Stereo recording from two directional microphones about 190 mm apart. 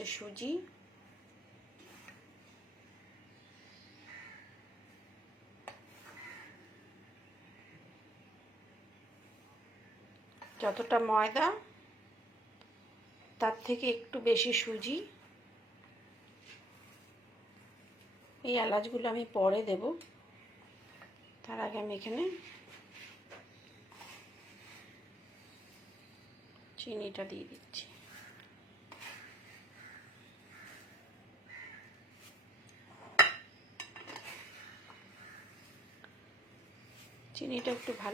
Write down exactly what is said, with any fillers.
সুজি, যতটা ময়দা তার থেকে একটু বেশি সুজি। এই এলাচগুলো আমি পরে দেব, তার আগে আমি এখানে চিনিটা দিয়ে দিচ্ছি। চিনিটা একটু ভালো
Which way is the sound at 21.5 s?
10° left (ahead or behind).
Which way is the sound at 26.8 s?
10° left (ahead or behind).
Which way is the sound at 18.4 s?
15° left (ahead or behind).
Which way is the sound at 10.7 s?
Centre (ahead or behind).